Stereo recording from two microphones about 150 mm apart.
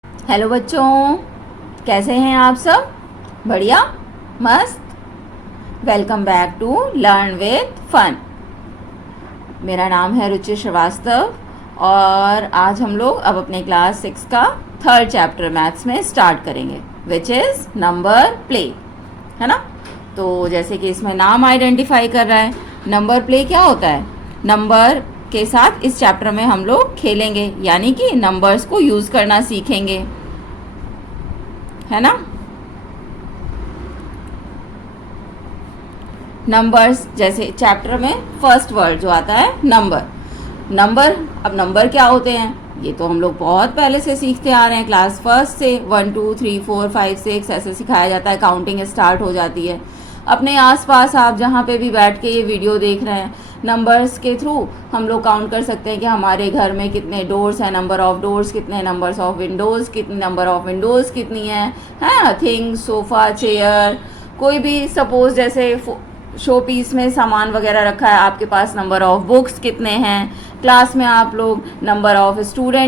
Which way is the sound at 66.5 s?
15° left (ahead or behind).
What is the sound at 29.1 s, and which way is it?
A woman's voice, 35° left (ahead or behind).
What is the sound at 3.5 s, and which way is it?
A woman's voice, 20° left (ahead or behind).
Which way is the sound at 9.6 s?
15° left (ahead or behind).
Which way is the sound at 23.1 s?
25° left (ahead or behind).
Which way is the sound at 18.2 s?
15° left (ahead or behind).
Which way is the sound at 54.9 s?
20° left (ahead or behind).